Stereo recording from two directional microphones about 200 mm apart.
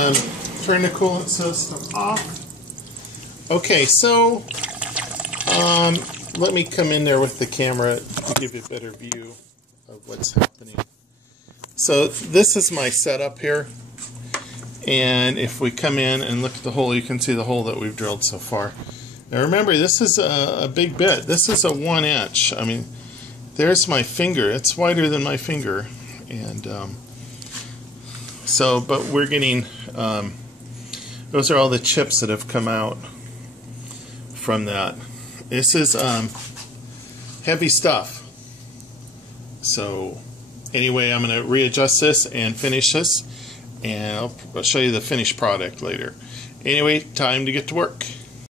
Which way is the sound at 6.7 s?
25° left (ahead or behind).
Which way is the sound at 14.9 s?
5° left (ahead or behind).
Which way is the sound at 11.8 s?
Centre (ahead or behind).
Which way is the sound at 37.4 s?
10° left (ahead or behind).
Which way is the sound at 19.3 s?
35° left (ahead or behind).